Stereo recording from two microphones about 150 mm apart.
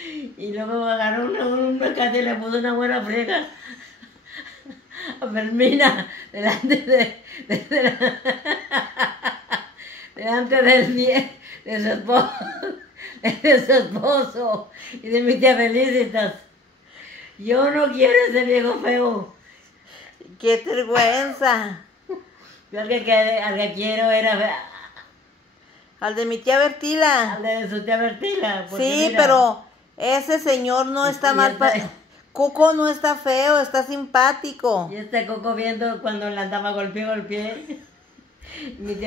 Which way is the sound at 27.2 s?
10° right (ahead or behind).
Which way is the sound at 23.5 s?
15° right (ahead or behind).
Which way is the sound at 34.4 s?
5° right (ahead or behind).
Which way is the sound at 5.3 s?
15° right (ahead or behind).